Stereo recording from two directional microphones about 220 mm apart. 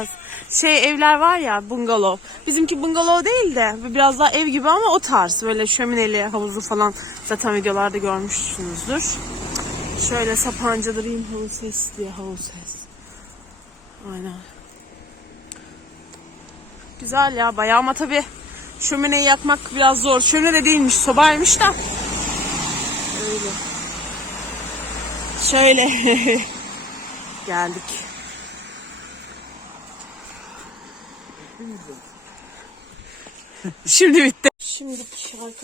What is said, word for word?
Şey evler var ya, bungalov. Bizimki bungalov değil de biraz daha ev gibi ama o tarz. Böyle şömineli, havuzu falan zaten videolarda görmüşsünüzdür. Şöyle Sapanca'da Rim Houses diye houses. Aynen. Güzel ya bayağı ama tabii şömineyi yakmak biraz zor. Şömine değilmiş, sobaymış da. Öyle. Şöyle geldik. Şimdi bitti. Şimdi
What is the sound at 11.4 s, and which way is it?
Speech, 25° right (ahead or behind).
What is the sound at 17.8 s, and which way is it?
Speech, 5° right (ahead or behind).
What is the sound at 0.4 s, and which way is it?
A woman's voice, 10° right (ahead or behind).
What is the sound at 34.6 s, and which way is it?
Speech, 25° right (ahead or behind).